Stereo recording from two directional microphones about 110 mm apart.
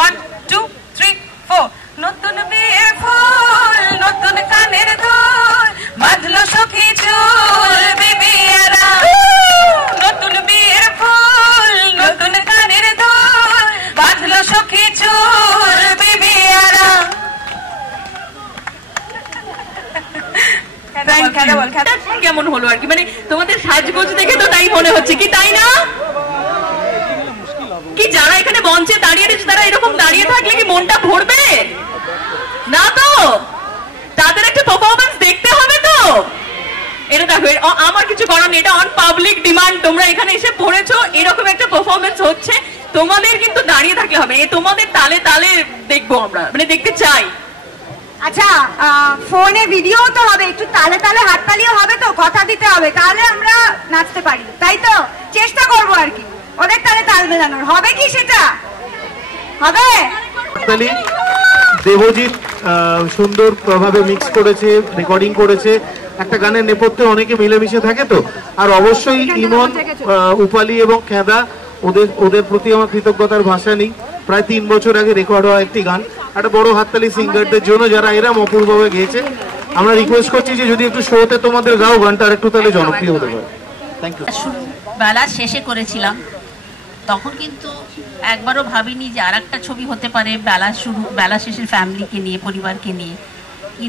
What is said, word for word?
One, two, three, four. নতুন বিয়ের ফুল, নতুন কানের দুল, বাঁধলো সখী চুল বিবিয়ারা। নতুন বিয়ের ফুল, নতুন কানের দুল, বাঁধলো সখী চুল বিবিয়ারা। কেমন হলো আর কি, মানে তোমাদের সাজগোজ দেখে তো তাই মনে হচ্ছে কি, তাই না? কি যারা এখানে মঞ্চে দাঁড়িয়ে রয়েছে তারা এরকম দাঁড়িয়ে থাকলে কি মনটা ভরবে না? তো তাদের একটা পারফরম্যান্স দেখতে হবে তো। এটা দেখো, আমার কিছু করার নেই, এটা অন পাবলিক ডিমান্ড। তোমরা এখানে এসে পড়েছো, এরকম একটা পারফরম্যান্স হচ্ছে, তোমাদের কিন্তু দাঁড়িয়ে থাকলে হবে। তোমাদের তালে তালে দেখবো আমরা, মানে দেখতে চাই। আচ্ছা, ফোনে ভিডিও তো হবে, একটু তালে তালে হাততালিও হবে তো, কথা দিতে হবে, তাহলে আমরা নাচতে পারি, তাই তো? চেষ্টা করবো আর কি ওদের তালে তাল মেলানোর। হবে কি সেটা? হবে। দেবজিৎ সুন্দর ভাবে মিক্স করেছে, রেকর্ডিং করেছে। একটা গানের নেপথ্যে অনেকে মিলেমিশে থাকে তো। আর অবশ্যই ইমন, উপালি এবং খেদা, ওদের ওদের প্রতি আমার কৃতজ্ঞতার ভাষা নেই। প্রায় তিন বছর আগে রেকর্ড হওয়া একটি গান, একটা বড় হাততালি সিঙ্গারদের জন্য যারা এরম অপূর্বভাবে গেয়েছে। আমরা রিকোয়েস্ট করছি যে যদি একটু শোতে তোমাদের গাও গানটা আর একটু তাহলে জনপ্রিয় হতে পারে। Thank you. বেলা শেষে করেছিলাম, তখন কিন্তু একবারও ভাবিনি যে আর একটা ছবি হতে পারে বেলা শুরু বেলা শেষের ফ্যামিলিকে নিয়ে, পরিবারকে নিয়ে।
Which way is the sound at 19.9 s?
20° left (ahead or behind).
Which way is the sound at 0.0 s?
20° left (ahead or behind).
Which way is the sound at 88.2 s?
10° left (ahead or behind).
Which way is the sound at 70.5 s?
10° left (ahead or behind).